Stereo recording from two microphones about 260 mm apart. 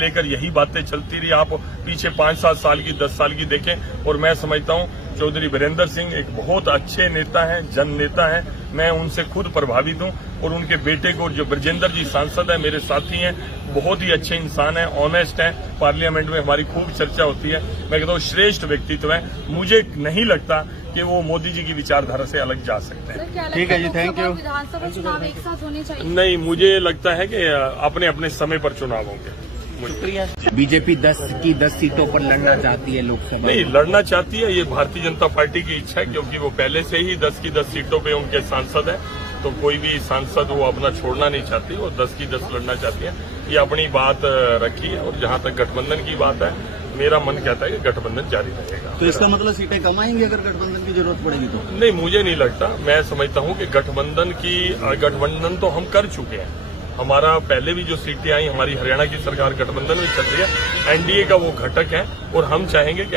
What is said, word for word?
लेकर यही बातें चलती रही। आप पीछे पांच सात साल की दस साल की देखें, और मैं समझता हूं चौधरी वीरेंद्र सिंह एक बहुत अच्छे नेता हैं, जन नेता हैं। मैं उनसे खुद प्रभावित हूं, और उनके बेटे को जो ब्रजेंद्र जी सांसद है, मेरे साथी हैं, बहुत ही अच्छे इंसान हैं, ऑनेस्ट हैं। पार्लियामेंट में हमारी खूब चर्चा होती है। मैं कहता हूं श्रेष्ठ व्यक्तित्व है। मुझे नहीं लगता कि वो मोदी जी की विचारधारा से अलग जा सकते हैं। ठीक है जी, थैंक यू। विधानसभा चुनाव एक साथ होने चाहिए? नहीं, मुझे लगता है कि अपने अपने समय पर चुनाव होंगे। शुक्रिया। बीजेपी दस की दस सीटों पर लड़ना चाहती है लोकसभा? नहीं, लड़ना चाहती है, ये भारतीय जनता पार्टी की इच्छा है, क्योंकि वो पहले से ही दस की दस सीटों पे उनके सांसद है। तो कोई भी सांसद वो अपना छोड़ना नहीं चाहती, वो दस की दस लड़ना चाहती है। ये अपनी बात रखी है। और जहां तक गठबंधन की बात है, मेरा मन कहता है कि गठबंधन जारी रहेगा। तो इसका मतलब सीटें कम आएंगी अगर गठबंधन की जरूरत पड़ेगी तो? नहीं, मुझे नहीं लगता। मैं समझता हूं कि गठबंधन की गठबंधन तो हम कर चुके हैं। हमारा पहले भी जो सीटें आई, हमारी हरियाणा की सरकार गठबंधन में चल रही है, एनडीए का वो घटक है, और हम चाहेंगे कि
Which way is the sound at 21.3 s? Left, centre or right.
Centre.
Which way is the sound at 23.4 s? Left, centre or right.
Centre.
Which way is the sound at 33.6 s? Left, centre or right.
Centre.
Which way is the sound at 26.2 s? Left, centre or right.
Centre.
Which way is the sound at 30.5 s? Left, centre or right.
Right.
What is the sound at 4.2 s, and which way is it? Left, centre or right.
A man's voice, centre.